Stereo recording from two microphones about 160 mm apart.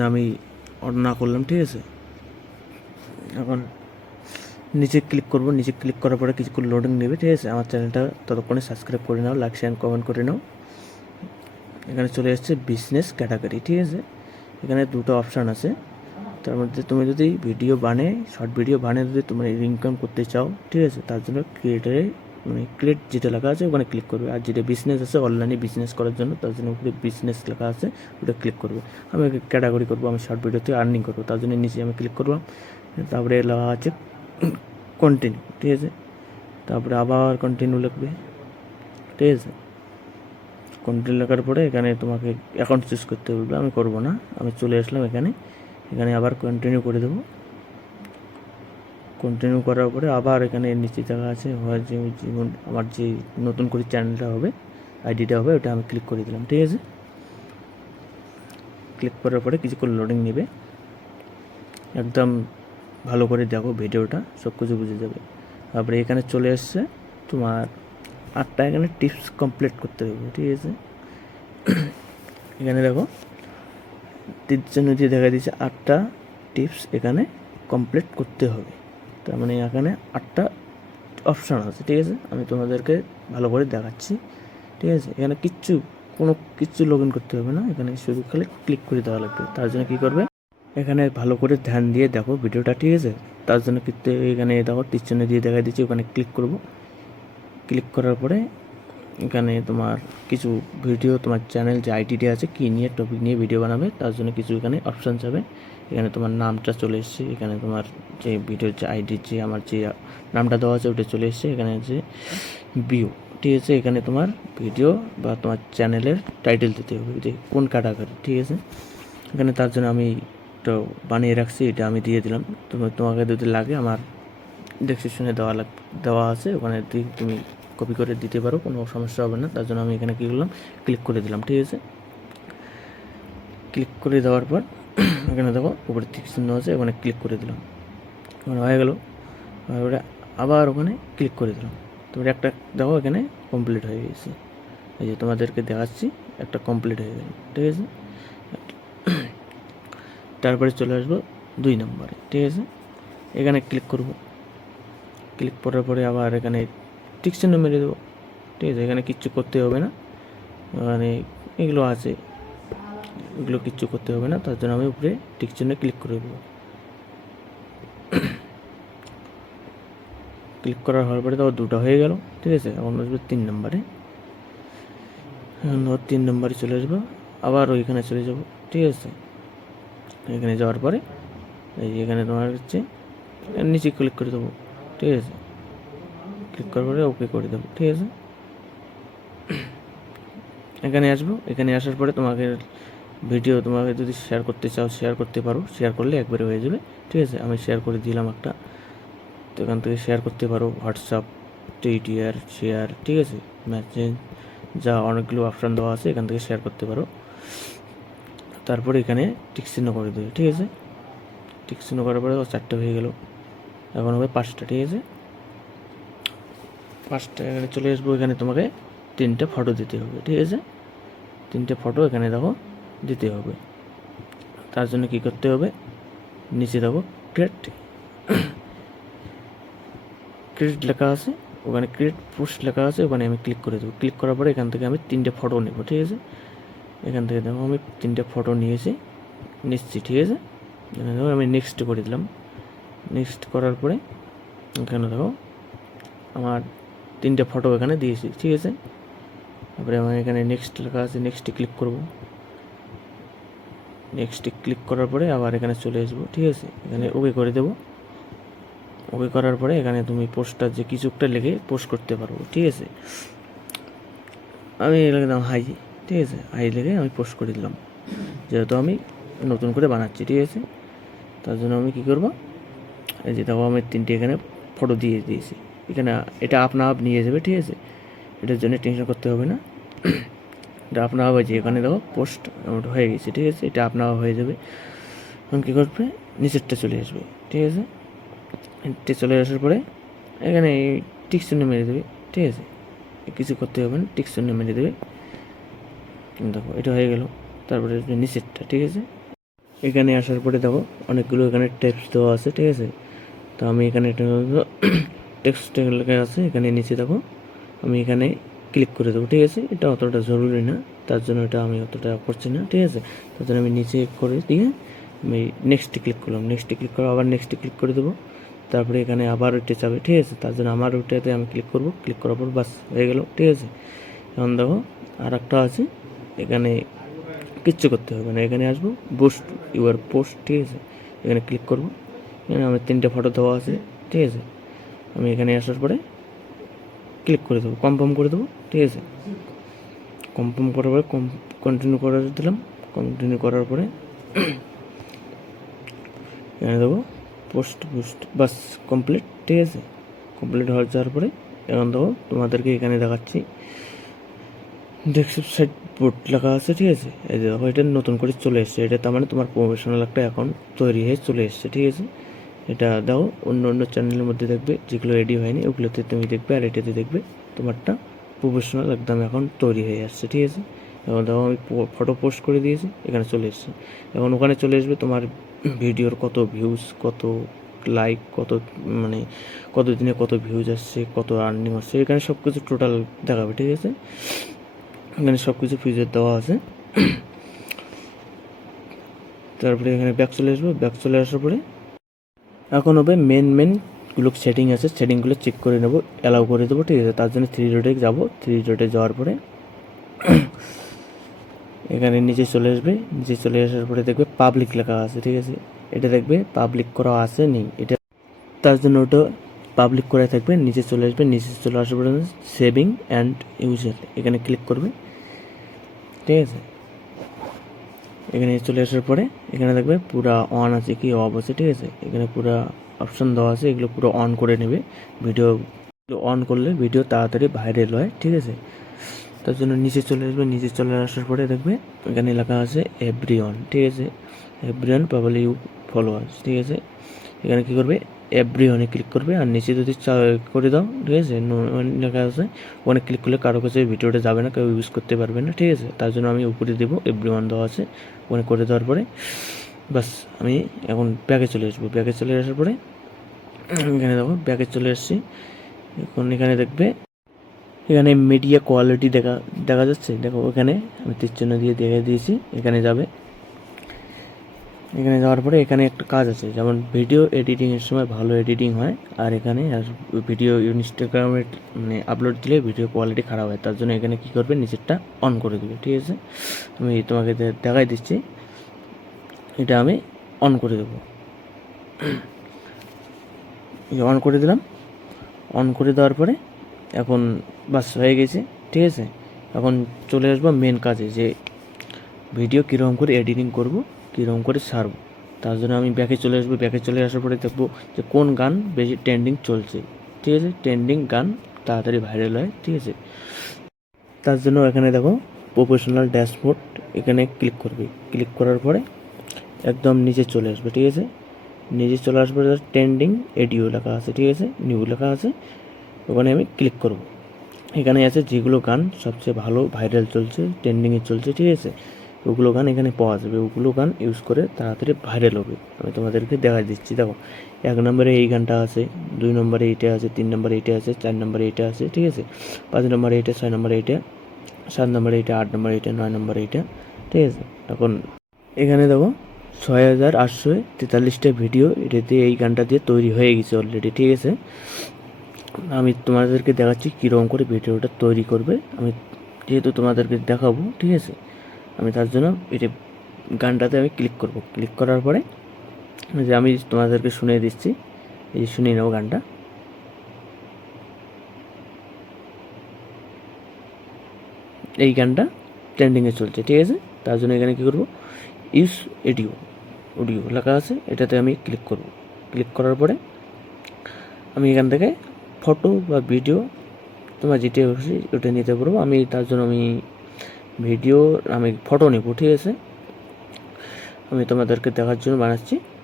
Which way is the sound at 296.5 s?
5° right (ahead or behind).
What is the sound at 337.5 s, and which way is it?
Speech, 5° left (ahead or behind).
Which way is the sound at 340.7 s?
5° left (ahead or behind).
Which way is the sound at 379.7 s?
10° left (ahead or behind).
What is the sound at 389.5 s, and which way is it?
A man's voice, 10° left (ahead or behind).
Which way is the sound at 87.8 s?
Centre (ahead or behind).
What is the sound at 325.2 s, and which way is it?
Speech, 10° left (ahead or behind).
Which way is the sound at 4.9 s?
5° left (ahead or behind).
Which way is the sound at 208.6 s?
5° left (ahead or behind).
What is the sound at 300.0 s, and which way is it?
Speech, 15° left (ahead or behind).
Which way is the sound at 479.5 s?
15° left (ahead or behind).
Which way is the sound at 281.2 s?
5° right (ahead or behind).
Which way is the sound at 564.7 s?
10° left (ahead or behind).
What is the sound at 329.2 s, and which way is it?
Speech, 10° left (ahead or behind).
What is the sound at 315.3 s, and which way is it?
Speech, 10° left (ahead or behind).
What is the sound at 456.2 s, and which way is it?
Speech, 10° left (ahead or behind).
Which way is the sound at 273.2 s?
5° right (ahead or behind).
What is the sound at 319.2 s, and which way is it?
Speech, 15° left (ahead or behind).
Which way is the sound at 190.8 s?
Centre (ahead or behind).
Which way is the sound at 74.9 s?
10° right (ahead or behind).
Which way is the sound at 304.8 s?
10° left (ahead or behind).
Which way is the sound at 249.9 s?
5° left (ahead or behind).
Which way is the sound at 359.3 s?
10° left (ahead or behind).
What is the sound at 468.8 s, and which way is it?
Speech, 15° left (ahead or behind).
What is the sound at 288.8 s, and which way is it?
Speech, 5° right (ahead or behind).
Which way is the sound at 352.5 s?
50° right (ahead or behind).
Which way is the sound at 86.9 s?
15° left (ahead or behind).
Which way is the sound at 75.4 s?
5° left (ahead or behind).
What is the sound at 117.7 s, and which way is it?
Speech, centre (ahead or behind).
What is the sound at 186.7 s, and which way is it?
Speech, centre (ahead or behind).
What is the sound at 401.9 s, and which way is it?
Speech, 15° left (ahead or behind).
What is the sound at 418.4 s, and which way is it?
Speech, 10° left (ahead or behind).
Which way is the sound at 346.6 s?
45° right (ahead or behind).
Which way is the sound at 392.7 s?
15° left (ahead or behind).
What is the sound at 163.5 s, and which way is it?
Speech, centre (ahead or behind).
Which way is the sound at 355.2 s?
15° left (ahead or behind).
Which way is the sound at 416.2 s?
15° left (ahead or behind).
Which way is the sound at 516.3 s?
10° left (ahead or behind).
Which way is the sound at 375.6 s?
5° left (ahead or behind).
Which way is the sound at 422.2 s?
15° left (ahead or behind).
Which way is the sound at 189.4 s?
Centre (ahead or behind).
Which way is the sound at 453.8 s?
10° left (ahead or behind).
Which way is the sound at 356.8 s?
45° right (ahead or behind).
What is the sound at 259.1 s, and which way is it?
Speech, centre (ahead or behind).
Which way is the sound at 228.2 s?
Centre (ahead or behind).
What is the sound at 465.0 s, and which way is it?
Speech, 15° left (ahead or behind).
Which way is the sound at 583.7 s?
10° left (ahead or behind).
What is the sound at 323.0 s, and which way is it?
Speech, 10° left (ahead or behind).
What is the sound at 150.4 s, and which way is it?
Speech, 5° left (ahead or behind).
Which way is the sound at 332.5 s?
10° left (ahead or behind).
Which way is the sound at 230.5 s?
5° left (ahead or behind).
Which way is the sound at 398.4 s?
15° left (ahead or behind).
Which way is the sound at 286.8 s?
10° right (ahead or behind).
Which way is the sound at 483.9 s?
15° left (ahead or behind).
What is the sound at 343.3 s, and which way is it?
Speech, 50° right (ahead or behind).